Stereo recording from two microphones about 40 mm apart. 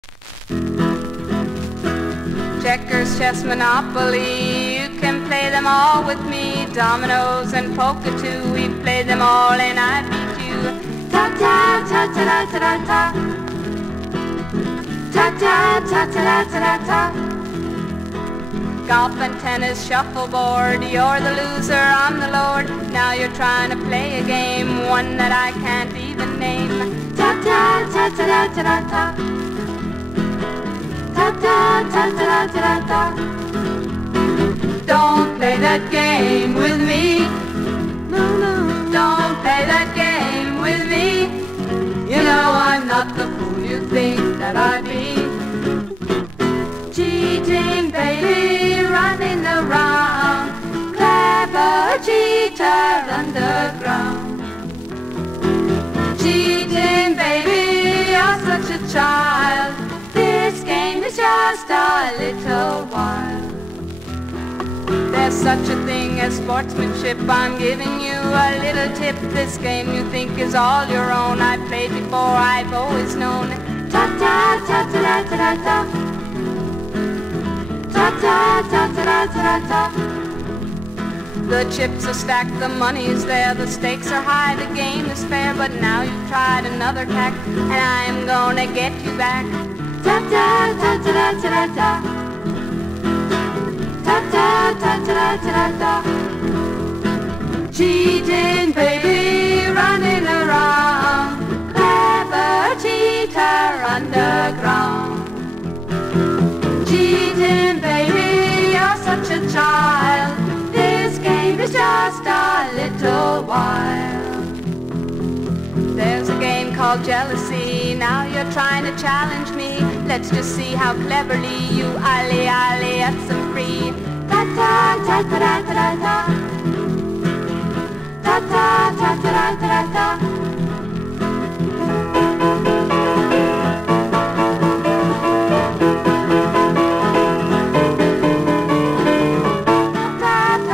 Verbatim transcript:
Checkers, chess, Monopoly, you can play them all with me. Dominoes and poker too, we play them all and I beat you. Ta-ta-ta-ta-ta-ta-ta. Ta-ta-ta-ta-ta-ta-ta. Golf and tennis, shuffleboard, you're the loser, I'm the lord. Now you're trying to play a game, one that I can't even name. Ta-ta-ta-ta-ta-ta-ta. Ta-ta-ta-ta-ta-ta-ta. Don't play that game with me. No, no. Don't play that game with me. You know I'm not the fool you think that I be. Cheating, baby, running around. Clever cheater underground. Cheating, baby, you're such a child. This game is just a little while. There's such a thing as sportsmanship. I'm giving you a little tip. This game you think is all your own. I've played before, I've always known. Ta-ta-ta-ta-ta-ta-ta. Ta-ta-ta-ta-ta-ta-ta. The chips are stacked, the money's there, the stakes are high, the game is fair. But now you've tried another tack, and I'm gonna get you back. Ta-ta-ta-ta-ta-ta-ta. Ta-ta-ta-ta-ta-ta-ta. Cheating, baby, running around. Clever cheater underground. Cheating, baby, you're such a child. This game is just a little while. There's a game called jealousy. Now you're trying to challenge me. Let's just see how cleverly you alley alley at some free. Ta ta ta ta ta ta ta. Ta ta ta ta ta ta.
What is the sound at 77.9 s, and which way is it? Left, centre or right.
Music, centre.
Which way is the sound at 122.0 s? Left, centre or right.
Centre.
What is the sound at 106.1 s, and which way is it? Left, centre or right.
Music, centre.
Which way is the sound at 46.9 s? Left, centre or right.
Centre.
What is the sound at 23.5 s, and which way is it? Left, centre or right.
Music, centre.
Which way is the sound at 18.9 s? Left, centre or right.
Centre.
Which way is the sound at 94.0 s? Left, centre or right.
Centre.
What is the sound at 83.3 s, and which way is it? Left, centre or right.
Music, centre.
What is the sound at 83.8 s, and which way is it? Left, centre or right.
Music, centre.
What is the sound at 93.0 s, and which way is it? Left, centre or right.
Music, centre.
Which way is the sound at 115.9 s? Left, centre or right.
Centre.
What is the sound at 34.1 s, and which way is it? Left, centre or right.
Music, centre.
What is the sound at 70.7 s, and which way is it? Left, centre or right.
Music, centre.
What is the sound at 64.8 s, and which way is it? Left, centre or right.
Music, centre.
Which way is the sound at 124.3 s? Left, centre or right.
Centre.